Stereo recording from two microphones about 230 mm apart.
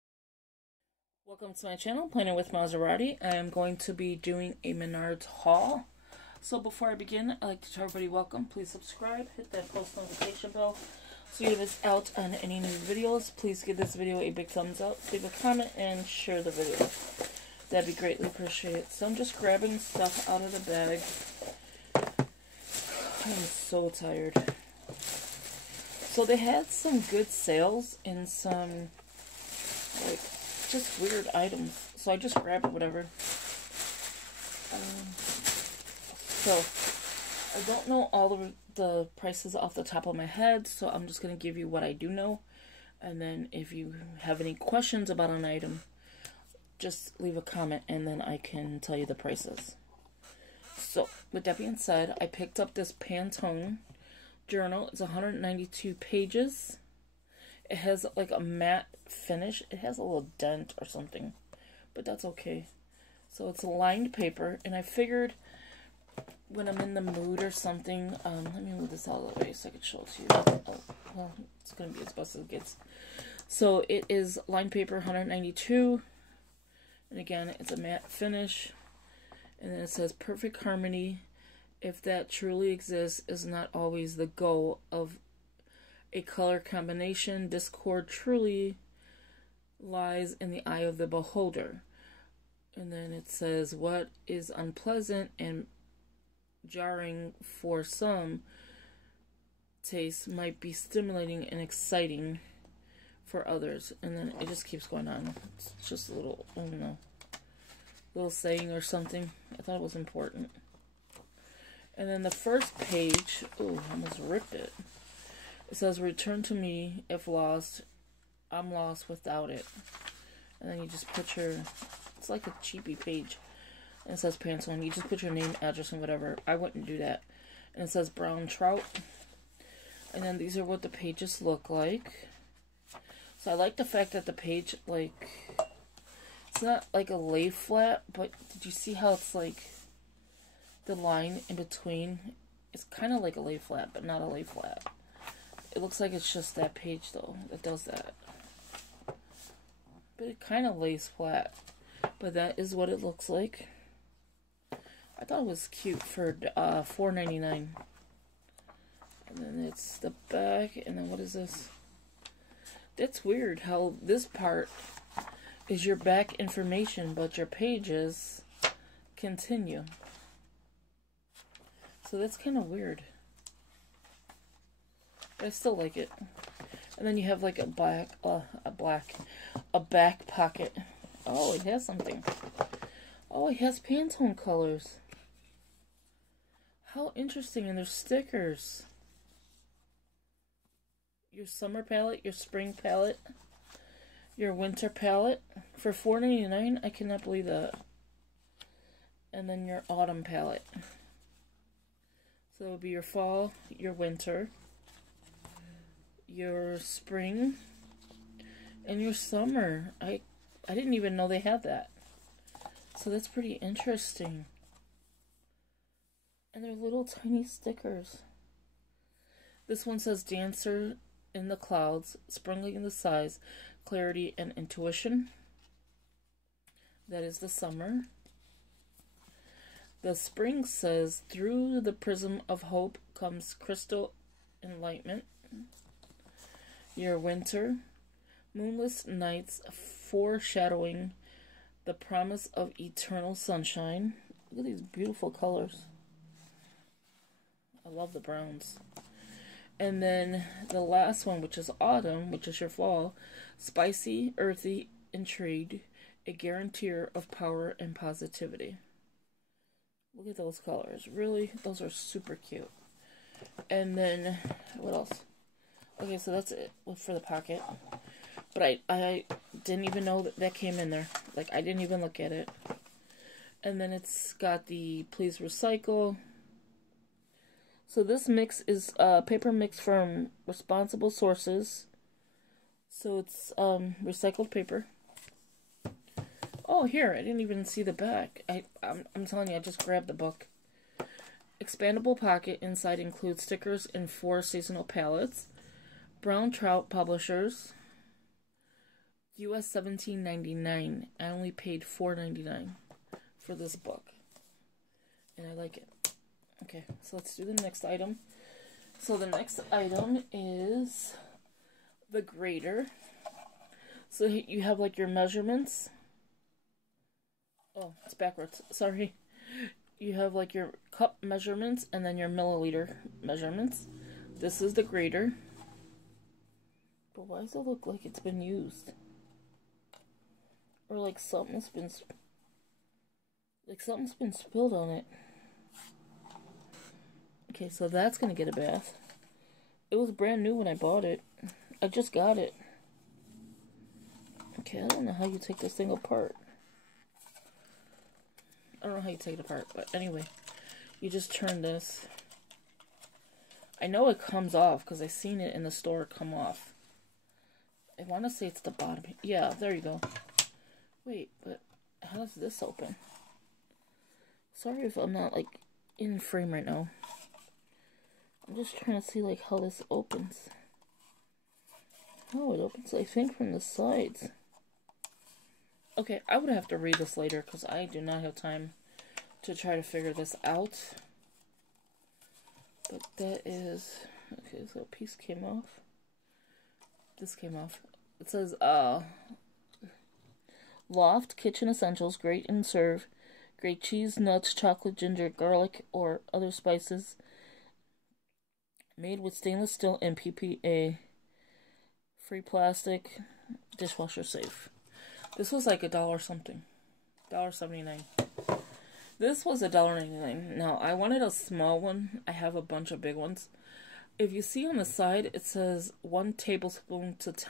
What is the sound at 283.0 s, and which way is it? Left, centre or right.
Speech, left.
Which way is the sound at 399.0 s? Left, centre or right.
Left.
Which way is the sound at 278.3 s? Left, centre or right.
Left.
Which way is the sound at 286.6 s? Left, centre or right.
Left.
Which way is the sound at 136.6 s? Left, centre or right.
Left.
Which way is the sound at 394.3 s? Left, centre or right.
Left.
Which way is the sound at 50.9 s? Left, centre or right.
Left.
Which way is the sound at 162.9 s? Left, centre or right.
Left.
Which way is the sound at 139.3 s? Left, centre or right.
Left.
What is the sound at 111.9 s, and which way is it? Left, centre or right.
Speech, left.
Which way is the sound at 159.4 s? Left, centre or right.
Left.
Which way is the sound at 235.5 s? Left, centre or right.
Left.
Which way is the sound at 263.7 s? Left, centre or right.
Left.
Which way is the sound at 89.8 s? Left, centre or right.
Left.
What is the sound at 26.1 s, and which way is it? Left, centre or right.
Speech, left.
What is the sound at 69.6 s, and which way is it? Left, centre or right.
Speech, left.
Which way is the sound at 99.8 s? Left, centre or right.
Left.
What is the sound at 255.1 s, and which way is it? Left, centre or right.
Speech, left.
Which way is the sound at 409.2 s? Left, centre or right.
Left.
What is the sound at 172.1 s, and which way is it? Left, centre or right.
Speech, left.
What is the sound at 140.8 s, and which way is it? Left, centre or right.
Speech, left.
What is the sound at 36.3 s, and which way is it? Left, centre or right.
Speech, left.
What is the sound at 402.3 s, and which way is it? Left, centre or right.
Speech, left.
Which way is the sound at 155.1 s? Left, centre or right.
Left.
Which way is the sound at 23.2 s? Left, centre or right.
Left.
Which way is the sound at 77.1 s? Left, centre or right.
Left.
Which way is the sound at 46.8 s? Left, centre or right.
Left.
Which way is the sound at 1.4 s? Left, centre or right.
Left.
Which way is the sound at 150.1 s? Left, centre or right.
Left.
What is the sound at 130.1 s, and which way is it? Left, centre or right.
Speech, left.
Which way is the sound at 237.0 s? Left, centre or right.
Left.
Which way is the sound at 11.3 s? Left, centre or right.
Left.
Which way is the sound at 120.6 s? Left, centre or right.
Left.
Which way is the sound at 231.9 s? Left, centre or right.
Left.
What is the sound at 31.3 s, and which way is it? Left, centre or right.
Speech, left.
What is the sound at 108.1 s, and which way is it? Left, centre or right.
Speech, left.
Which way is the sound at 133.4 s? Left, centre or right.
Left.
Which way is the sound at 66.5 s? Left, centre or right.
Left.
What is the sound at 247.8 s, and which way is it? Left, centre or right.
Speech, left.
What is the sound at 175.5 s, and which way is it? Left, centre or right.
Speech, left.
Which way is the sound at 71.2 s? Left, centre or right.
Left.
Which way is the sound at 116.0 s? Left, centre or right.
Left.